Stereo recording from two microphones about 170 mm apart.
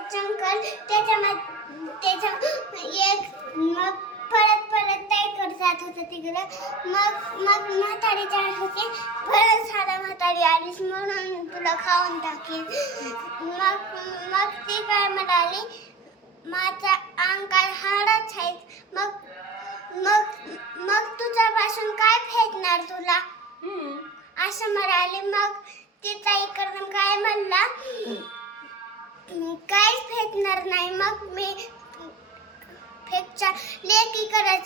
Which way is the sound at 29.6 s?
15° left (ahead or behind).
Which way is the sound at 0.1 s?
20° left (ahead or behind).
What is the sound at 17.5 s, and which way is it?
Child singing, 20° left (ahead or behind).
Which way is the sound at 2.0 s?
30° left (ahead or behind).